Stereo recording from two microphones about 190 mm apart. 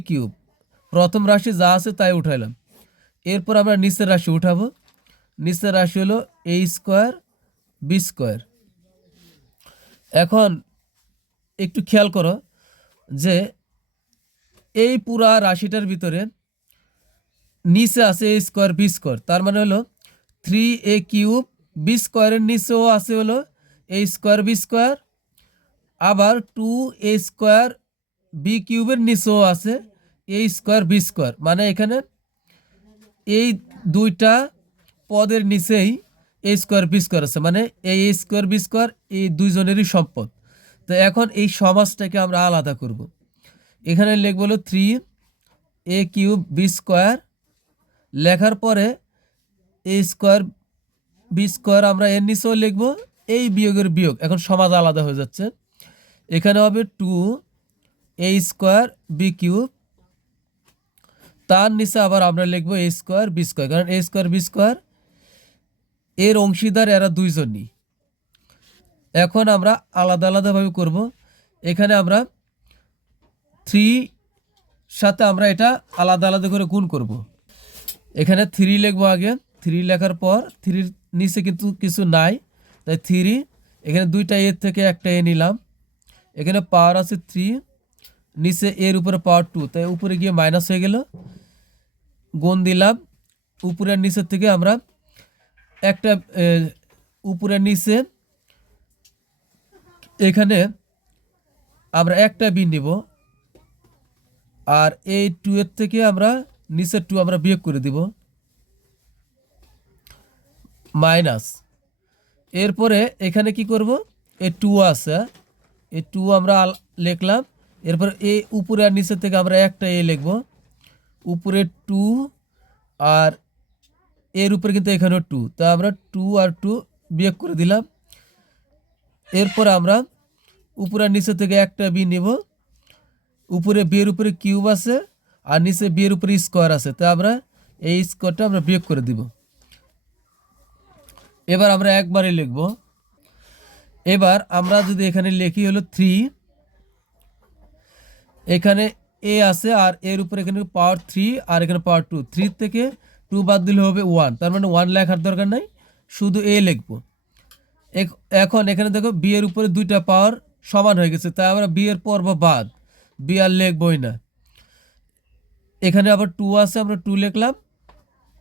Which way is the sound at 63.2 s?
45° right (ahead or behind).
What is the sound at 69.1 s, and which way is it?
Speech, 50° right (ahead or behind).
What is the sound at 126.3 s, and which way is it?
Speech, 45° right (ahead or behind).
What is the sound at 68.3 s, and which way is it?
Filing, 50° right (ahead or behind).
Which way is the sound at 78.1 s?
45° right (ahead or behind).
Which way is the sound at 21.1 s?
50° right (ahead or behind).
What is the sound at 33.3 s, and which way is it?
Speech, 45° right (ahead or behind).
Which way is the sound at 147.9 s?
45° right (ahead or behind).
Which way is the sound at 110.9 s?
45° right (ahead or behind).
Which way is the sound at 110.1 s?
45° right (ahead or behind).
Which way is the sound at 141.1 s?
50° right (ahead or behind).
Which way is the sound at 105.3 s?
45° right (ahead or behind).